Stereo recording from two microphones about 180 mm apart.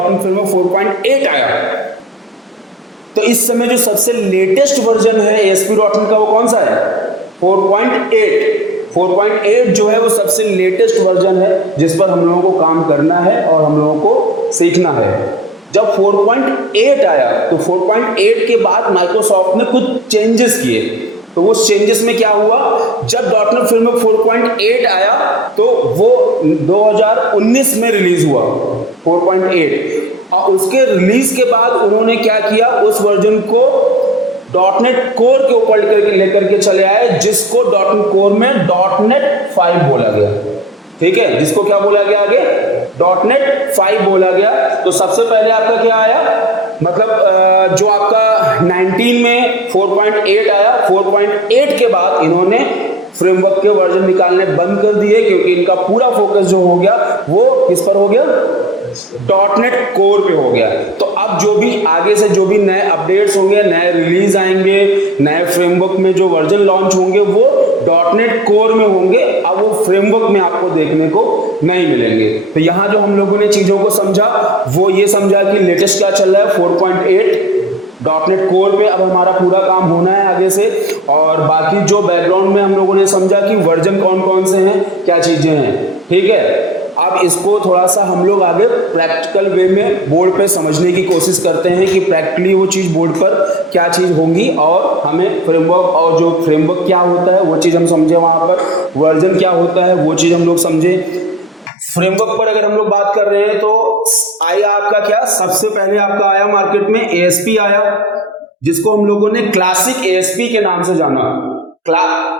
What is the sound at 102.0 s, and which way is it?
Speech, 40° right (ahead or behind).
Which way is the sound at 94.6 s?
Centre (ahead or behind).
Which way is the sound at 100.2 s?
45° right (ahead or behind).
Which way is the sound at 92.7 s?
50° right (ahead or behind).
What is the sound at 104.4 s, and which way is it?
Speech, 50° right (ahead or behind).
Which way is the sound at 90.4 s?
50° right (ahead or behind).